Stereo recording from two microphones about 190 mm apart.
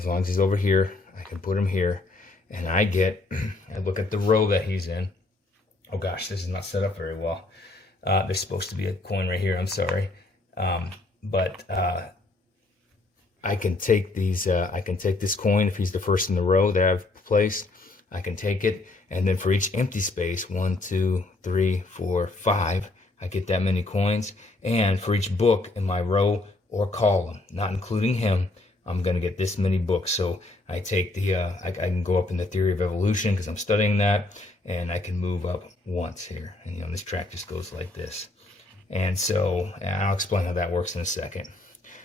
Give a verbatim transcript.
As long as he's over here, I can put him here. And I get, I look at the row that he's in. Oh gosh, this is not set up very well. Uh, there's supposed to be a coin right here, I'm sorry. Um, but uh, I can take these, uh, I can take this coin if he's the first in the row that I've placed. I can take it, and then for each empty space, one, two, three, four, five, I get that many coins. And for each book in my row or column, not including him, I'm going to get this many books. So I take the, uh, I, I can go up in the theory of evolution because I'm studying that, and I can move up once here. And, you know, this track just goes like this. And so and I'll explain how that works in a second.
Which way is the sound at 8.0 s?
55° left (ahead or behind).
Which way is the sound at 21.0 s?
40° left (ahead or behind).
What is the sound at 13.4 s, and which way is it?
Speech, 45° left (ahead or behind).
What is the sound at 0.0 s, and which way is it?
Speech, 50° left (ahead or behind).